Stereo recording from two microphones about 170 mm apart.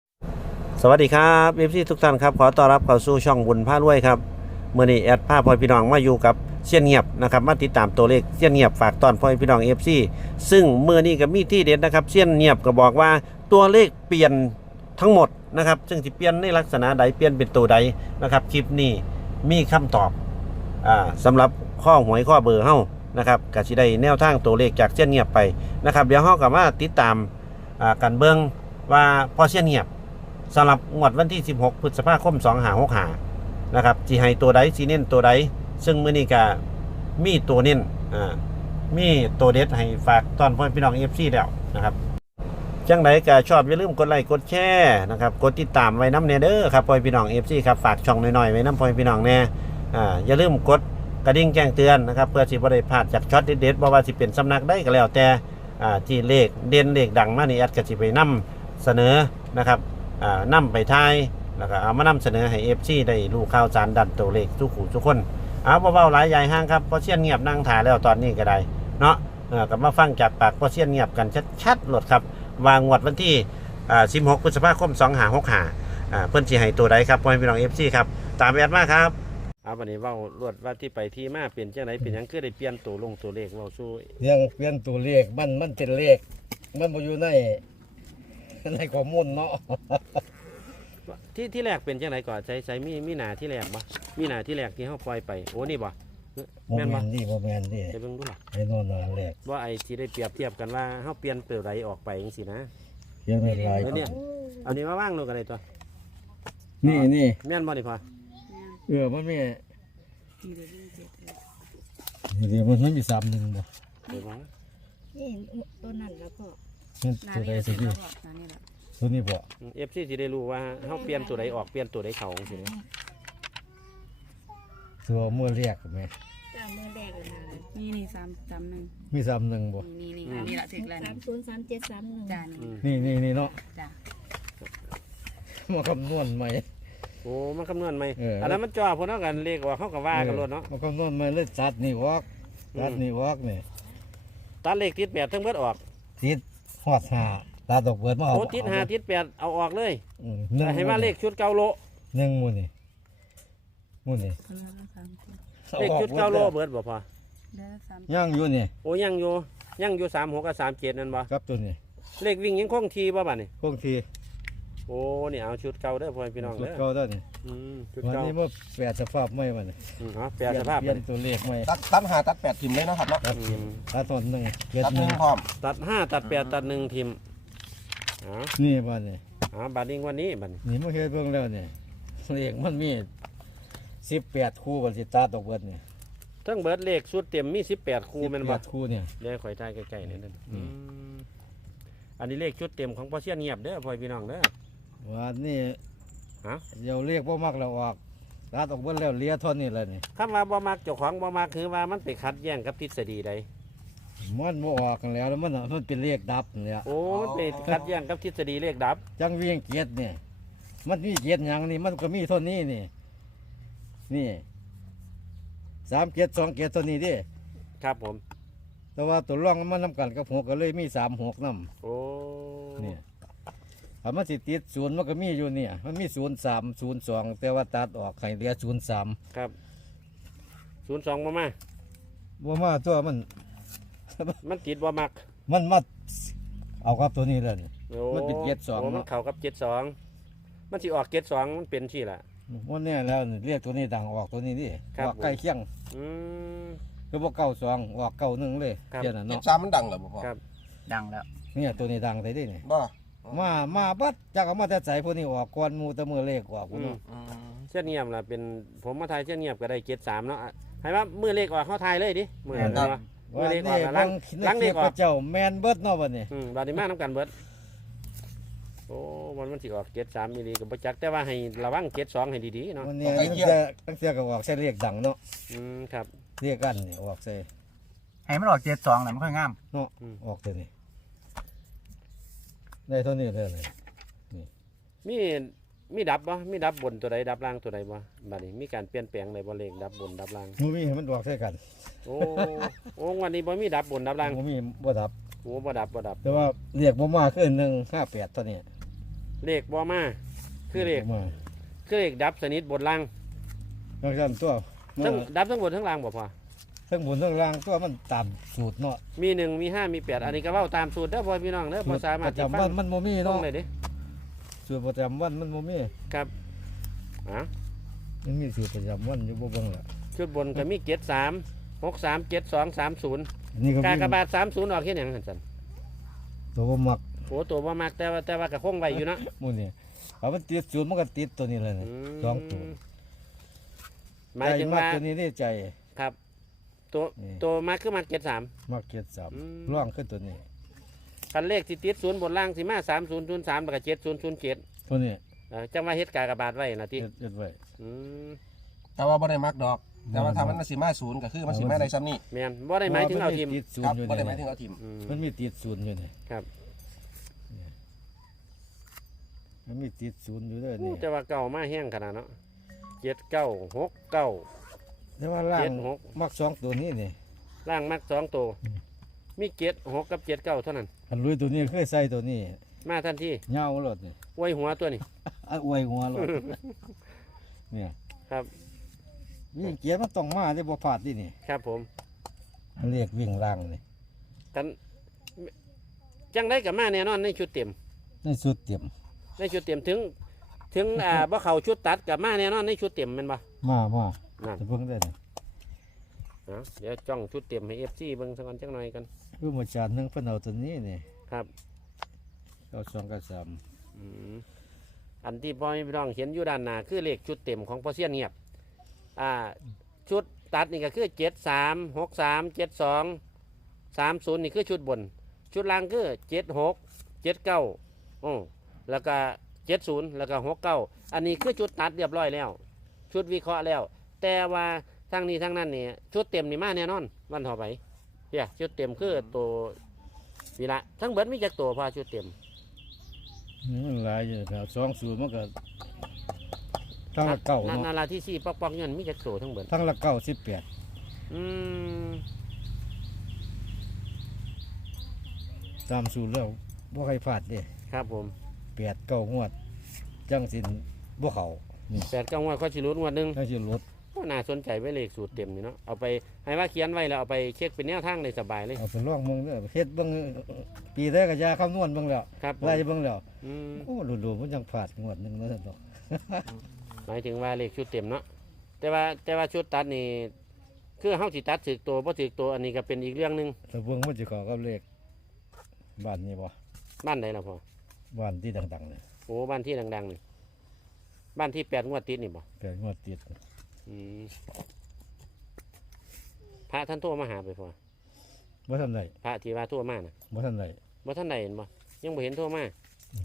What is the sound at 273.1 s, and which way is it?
A man's voice, 30° left (ahead or behind).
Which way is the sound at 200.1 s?
10° right (ahead or behind).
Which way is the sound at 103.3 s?
45° left (ahead or behind).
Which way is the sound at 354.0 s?
35° left (ahead or behind).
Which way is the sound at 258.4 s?
15° right (ahead or behind).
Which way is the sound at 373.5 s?
35° left (ahead or behind).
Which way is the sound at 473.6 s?
50° left (ahead or behind).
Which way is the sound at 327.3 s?
5° right (ahead or behind).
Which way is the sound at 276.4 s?
40° left (ahead or behind).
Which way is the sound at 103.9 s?
20° right (ahead or behind).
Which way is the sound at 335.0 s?
45° left (ahead or behind).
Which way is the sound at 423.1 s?
10° right (ahead or behind).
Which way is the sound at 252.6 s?
25° left (ahead or behind).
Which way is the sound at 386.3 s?
10° right (ahead or behind).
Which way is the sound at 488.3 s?
45° left (ahead or behind).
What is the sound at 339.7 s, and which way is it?
Speech, 40° left (ahead or behind).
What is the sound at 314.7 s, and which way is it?
Speech, 35° left (ahead or behind).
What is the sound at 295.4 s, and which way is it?
Speech, 10° right (ahead or behind).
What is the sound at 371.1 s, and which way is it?
A man's voice, 45° left (ahead or behind).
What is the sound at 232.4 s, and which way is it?
Speech, 40° left (ahead or behind).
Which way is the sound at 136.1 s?
50° left (ahead or behind).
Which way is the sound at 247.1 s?
35° left (ahead or behind).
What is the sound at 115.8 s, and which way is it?
Speech, 50° left (ahead or behind).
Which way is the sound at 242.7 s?
45° left (ahead or behind).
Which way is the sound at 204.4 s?
50° left (ahead or behind).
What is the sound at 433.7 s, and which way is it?
Speech, 45° left (ahead or behind).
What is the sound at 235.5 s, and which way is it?
A man's voice, 45° left (ahead or behind).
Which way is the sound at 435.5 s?
20° left (ahead or behind).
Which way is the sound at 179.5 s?
10° right (ahead or behind).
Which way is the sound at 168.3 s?
50° left (ahead or behind).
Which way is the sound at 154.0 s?
45° left (ahead or behind).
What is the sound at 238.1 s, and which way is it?
Speech, 40° left (ahead or behind).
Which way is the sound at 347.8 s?
10° right (ahead or behind).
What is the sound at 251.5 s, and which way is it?
A man's voice, 45° left (ahead or behind).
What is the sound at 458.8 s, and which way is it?
A man's voice, 60° left (ahead or behind).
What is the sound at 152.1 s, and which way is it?
Speech, 45° left (ahead or behind).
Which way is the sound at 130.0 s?
90° right.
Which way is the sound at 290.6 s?
55° left (ahead or behind).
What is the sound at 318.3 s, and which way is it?
Speech, 55° left (ahead or behind).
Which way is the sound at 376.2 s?
10° right (ahead or behind).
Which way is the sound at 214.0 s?
45° left (ahead or behind).